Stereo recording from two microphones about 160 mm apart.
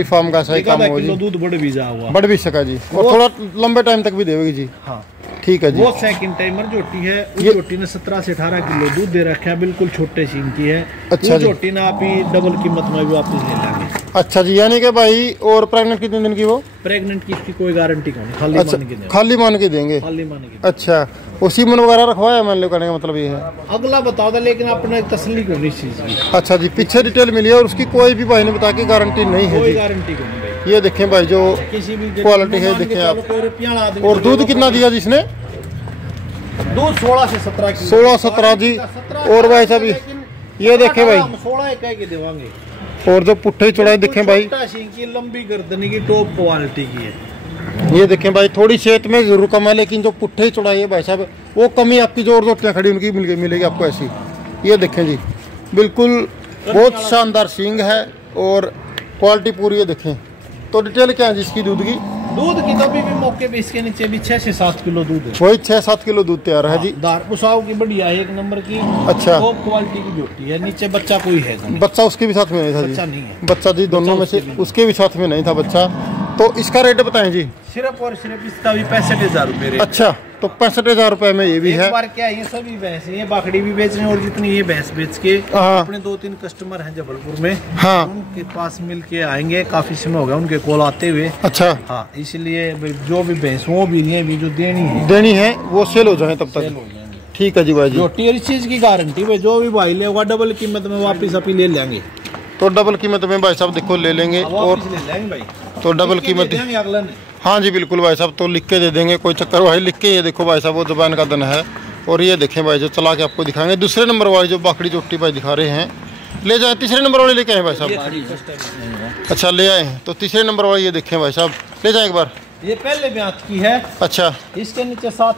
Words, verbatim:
Farm का सही काम हो जी, दूध बढ़ भी हुआ बढ़ भी सका जी, और थोड़ा लंबे टाइम तक भी देगी जी। हाँ ठीक है जी। वो सेकंड टाइमर झोटी है, उस झोटी ने सत्रह से अठारह किलो दूध दे रखा है, बिल्कुल छोटे सीम की है। अच्छा जी। झोटी ना आप ही डबल कीमत में भी वापस ले लेंगे। अच्छा जी, यानी कि भाई और प्रेग्नेंट कितने दिन की? वो प्रेग्नेंट की इसकी कोई गारंटी नहीं, खाली अच्छा, मान के देंगे। खाली मान के देंगे, खाली मान के। अच्छा, वो सीमन वगैरह रखवाया मान लो, कहने का मतलब ये है। अगला बता दो, लेकिन अपने तसल्ली को नहीं चीज की। अच्छा जी, पीछे डिटेल मिली है और उसकी कोई भी भाई ने बता के गारंटी नहीं है, कोई गारंटी को नहीं। ये देखें भाई जो क्वालिटी है, देखें आप। और दूध कितना दिया जिसने? दूध सोलह से सत्रह सोलह सत्रह जी। और भाई साहब ये देखें भाई, सोलह एक के देवांगे। और जो पुट्ठे चौड़ाई देखें भाई, की लंबी गर्दन की टॉप क्वालिटी की है। ये देखें भाई, थोड़ी सेहत में जरूर कम है, लेकिन जो पुट्ठे चौड़ाई है भाई साहब, वो कमी आपकी जो और रोटियाँ खड़ी उनकी मिल मिलेगी आपको ऐसी। ये देखें जी, बिल्कुल बहुत शानदार सींग है और क्वालिटी पूरी है। देखें तो डिटेल क्या है जिसकी दूध की? दूध की तो भी, भी मौके पे इसके नीचे भी छह से सात किलो दूध है। वही छह सात किलो दूध तैयार है जी। दार पुसाव की बढ़िया है, एक नंबर की। अच्छा, टॉप क्वालिटी की झोटी है। नीचे बच्चा कोई है? बच्चा उसके भी साथ में नहीं था जी। बच्चा नहीं है, बच्चा जी दोनों में से उसके भी साथ में नहीं था बच्चा। तो इसका रेट बताएं जी? सिर्फ और सिर्फ इसका भी पैंसठ हजार रूपए। अच्छा, तो पैंसठ हजार रूपए में ये भी है। बार क्या है, सभी भैंस ये बाखड़ी भी बेच रहे हैं, और जितनी ये भैंस बेच के अपने दो तीन कस्टमर हैं जबलपुर में, हाँ, उनके पास मिल के आएंगे। काफी समय हो गया उनके कॉल आते हुए। अच्छा, हाँ, इसलिए जो भी भैंस वो भी लिए भी जो देनी है देनी है वो सेल हो जाए तब तक। ठीक है जी भाई जी। झोटी और इस चीज की गारंटी भाई, जो भी भाई लेगा डबल कीमत में वापिस आप ले लेंगे। तो डबल कीमत में भाई साहब देखो ले लेंगे, और ले लेंगे भाई। तो डबल कीमत, हाँ जी बिल्कुल भाई साहब, तो लिख के दे देंगे, कोई चक्कर भाई। लिख के ये देखो भाई साहब, वो जुबान का दन है। और ये देखें भाई, जो चला के आपको दिखाएंगे। दूसरे नंबर वाली जो बाखड़ी झोटी भाई दिखा रहे हैं, ले जाए। तीसरे नंबर वाले लेके आए भाई साहब? अच्छा, ले आए हैं। तो तीसरे नंबर वाली ये देखें भाई साहब, ले जाए एक बार। ये पहले ब्यात की है। अच्छा, इसके नीचे सात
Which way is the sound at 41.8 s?
65° right (ahead or behind).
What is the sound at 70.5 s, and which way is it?
Speech, 30° right (ahead or behind).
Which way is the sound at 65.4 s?
20° left (ahead or behind).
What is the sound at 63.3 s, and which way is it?
Speech, 50° right (ahead or behind).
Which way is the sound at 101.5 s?
25° left (ahead or behind).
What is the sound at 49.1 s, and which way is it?
A man's voice, 25° left (ahead or behind).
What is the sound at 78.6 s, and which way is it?
A man's voice, 15° left (ahead or behind).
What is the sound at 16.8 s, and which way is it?
Speech, 60° right (ahead or behind).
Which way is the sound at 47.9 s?
Centre (ahead or behind).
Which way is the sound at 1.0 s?
55° right (ahead or behind).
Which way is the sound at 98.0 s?
35° right (ahead or behind).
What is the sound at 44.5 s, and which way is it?
Speech, 65° right (ahead or behind).